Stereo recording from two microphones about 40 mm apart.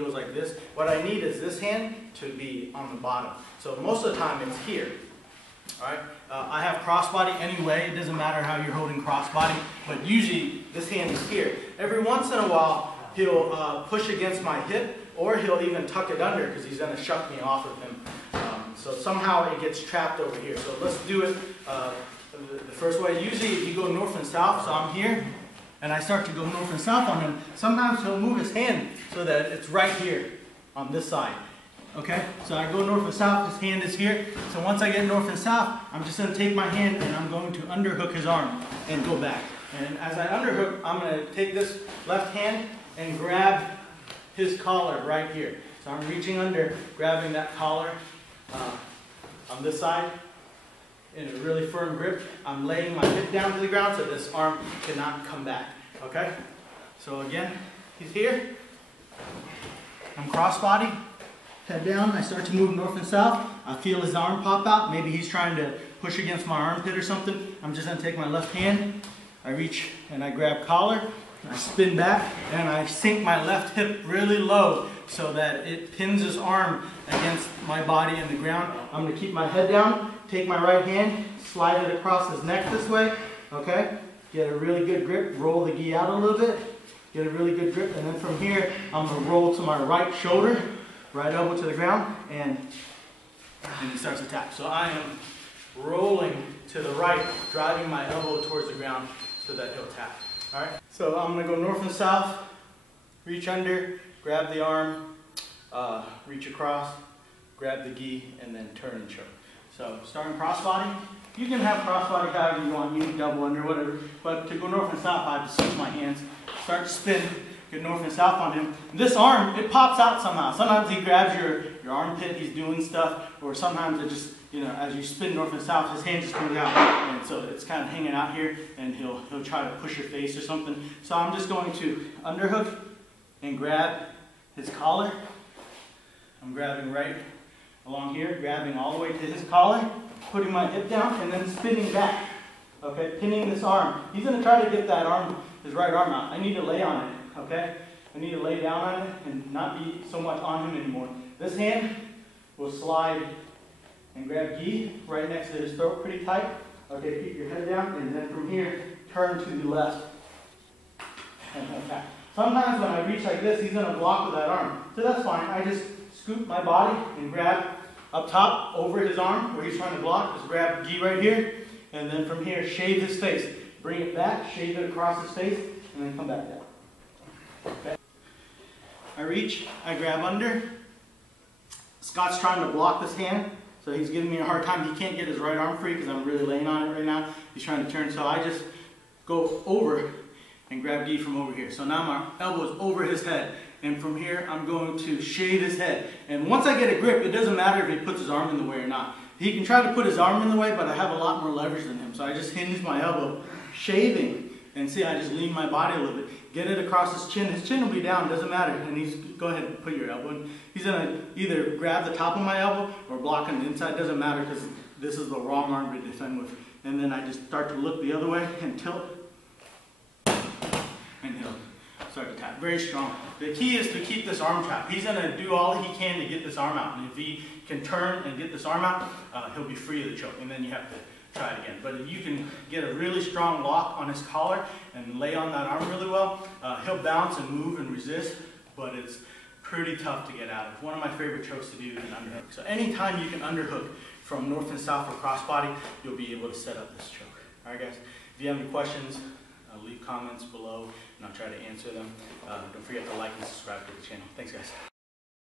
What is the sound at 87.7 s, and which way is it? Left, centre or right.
Speech, right.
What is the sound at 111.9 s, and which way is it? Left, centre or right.
Speech, centre.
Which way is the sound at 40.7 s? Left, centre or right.
Centre.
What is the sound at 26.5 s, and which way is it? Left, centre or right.
Speech, centre.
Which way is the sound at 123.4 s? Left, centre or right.
Centre.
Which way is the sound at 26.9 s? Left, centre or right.
Centre.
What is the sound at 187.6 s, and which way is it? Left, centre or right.
A man's voice, centre.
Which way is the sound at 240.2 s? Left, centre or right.
Centre.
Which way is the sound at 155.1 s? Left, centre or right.
Centre.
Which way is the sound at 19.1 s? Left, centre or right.
Centre.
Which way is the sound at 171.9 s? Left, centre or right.
Centre.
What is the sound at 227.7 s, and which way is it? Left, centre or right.
A man's voice, centre.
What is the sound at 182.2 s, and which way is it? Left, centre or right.
A man's voice, centre.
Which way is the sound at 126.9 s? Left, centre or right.
Centre.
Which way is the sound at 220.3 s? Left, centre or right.
Centre.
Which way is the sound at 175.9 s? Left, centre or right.
Centre.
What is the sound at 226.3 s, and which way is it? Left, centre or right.
Speech, left.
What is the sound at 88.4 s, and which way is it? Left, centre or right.
A man's voice, centre.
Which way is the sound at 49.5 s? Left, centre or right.
Right.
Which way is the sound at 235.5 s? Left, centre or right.
Centre.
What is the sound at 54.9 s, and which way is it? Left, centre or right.
A man's voice, centre.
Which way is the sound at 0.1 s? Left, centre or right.
Centre.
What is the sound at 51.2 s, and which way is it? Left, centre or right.
A man's voice, centre.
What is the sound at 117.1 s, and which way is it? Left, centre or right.
A man's voice, centre.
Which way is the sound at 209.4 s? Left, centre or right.
Centre.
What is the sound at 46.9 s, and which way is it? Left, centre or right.
A man's voice, centre.